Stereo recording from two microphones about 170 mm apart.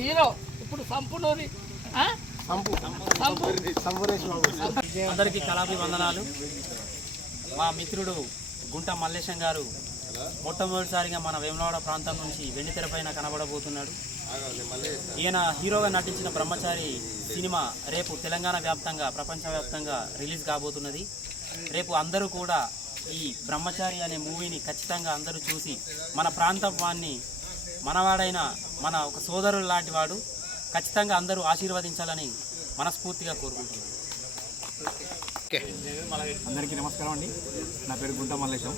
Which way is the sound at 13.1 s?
20° right (ahead or behind).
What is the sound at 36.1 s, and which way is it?
Speech, 20° right (ahead or behind).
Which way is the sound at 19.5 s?
5° right (ahead or behind).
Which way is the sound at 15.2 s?
30° right (ahead or behind).